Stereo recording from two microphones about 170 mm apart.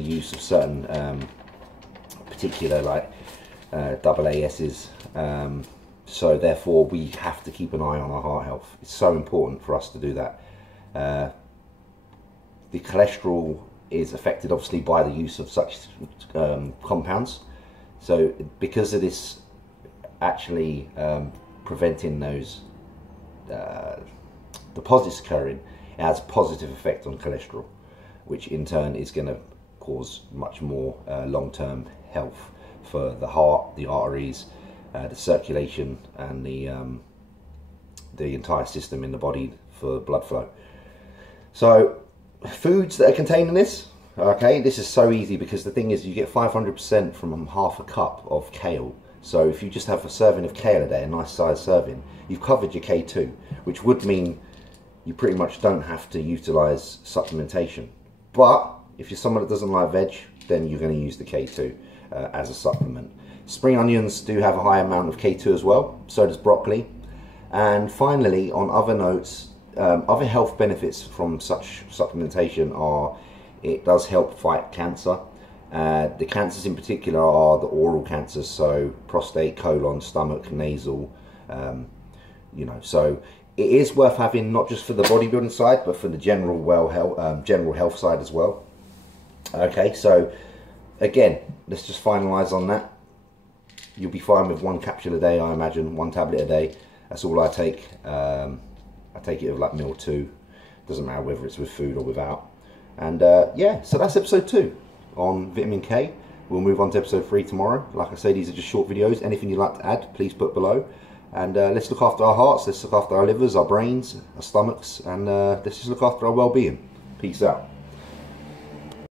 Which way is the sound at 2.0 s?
Centre (ahead or behind).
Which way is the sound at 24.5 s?
Centre (ahead or behind).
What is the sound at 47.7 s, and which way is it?
Speech, centre (ahead or behind).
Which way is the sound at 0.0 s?
Centre (ahead or behind).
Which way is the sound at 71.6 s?
Centre (ahead or behind).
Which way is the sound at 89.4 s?
Centre (ahead or behind).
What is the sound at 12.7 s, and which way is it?
Speech, centre (ahead or behind).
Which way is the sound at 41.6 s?
Centre (ahead or behind).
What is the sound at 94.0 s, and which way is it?
Speech, centre (ahead or behind).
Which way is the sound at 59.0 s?
Centre (ahead or behind).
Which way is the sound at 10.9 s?
Centre (ahead or behind).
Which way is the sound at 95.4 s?
Centre (ahead or behind).